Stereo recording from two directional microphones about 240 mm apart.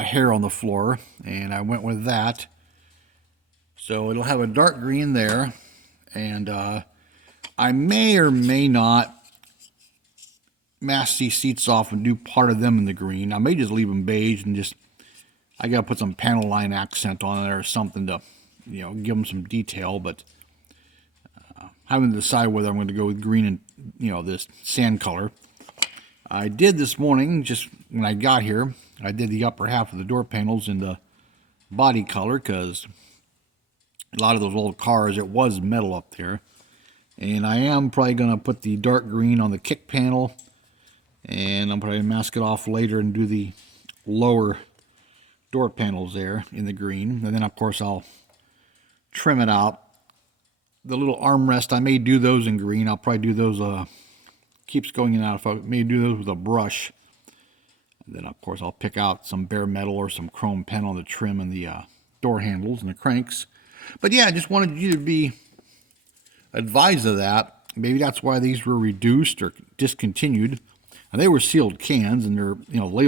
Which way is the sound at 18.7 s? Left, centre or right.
Right.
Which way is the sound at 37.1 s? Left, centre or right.
Right.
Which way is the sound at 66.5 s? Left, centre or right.
Right.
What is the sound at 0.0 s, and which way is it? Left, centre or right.
Speech, right.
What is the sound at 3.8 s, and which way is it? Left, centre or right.
Speech, right.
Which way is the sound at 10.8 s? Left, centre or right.
Right.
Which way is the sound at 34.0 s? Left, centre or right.
Right.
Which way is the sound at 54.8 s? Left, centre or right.
Right.